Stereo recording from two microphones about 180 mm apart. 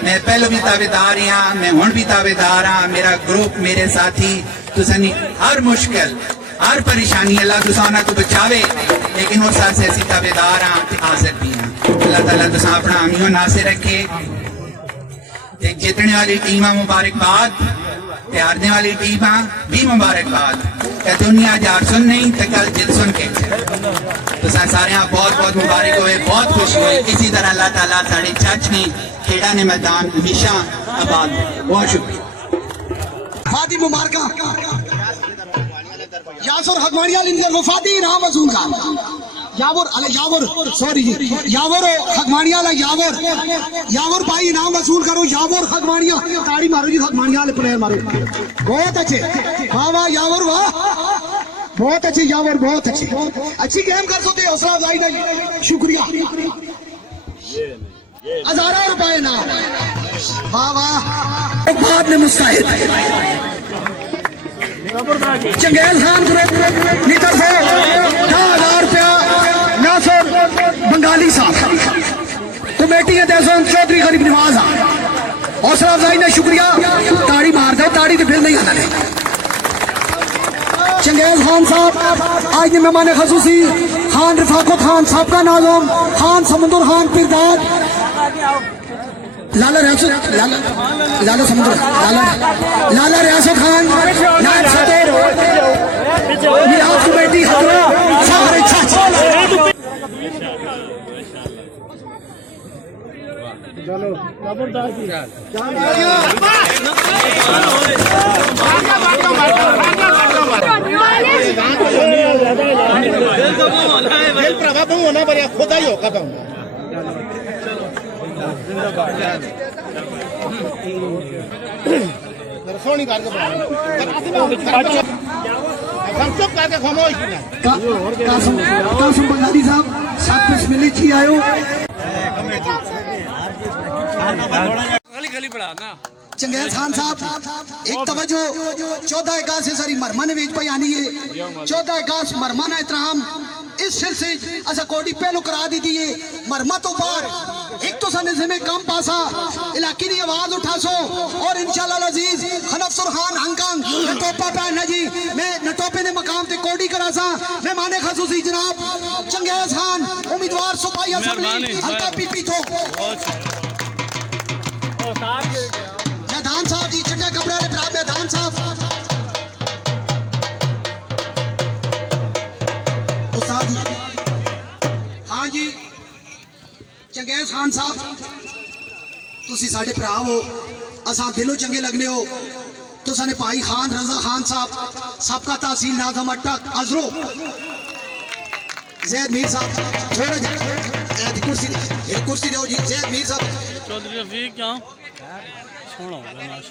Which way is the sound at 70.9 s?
60° right (ahead or behind).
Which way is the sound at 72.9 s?
60° right (ahead or behind).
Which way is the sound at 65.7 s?
60° right (ahead or behind).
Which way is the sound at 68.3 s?
50° right (ahead or behind).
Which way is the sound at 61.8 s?
55° right (ahead or behind).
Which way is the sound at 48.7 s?
35° right (ahead or behind).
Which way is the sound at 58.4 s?
35° right (ahead or behind).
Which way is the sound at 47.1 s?
50° right (ahead or behind).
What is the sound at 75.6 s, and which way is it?
A man's voice, 60° right (ahead or behind).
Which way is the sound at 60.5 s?
20° right (ahead or behind).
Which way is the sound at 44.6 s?
40° right (ahead or behind).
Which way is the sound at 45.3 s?
25° right (ahead or behind).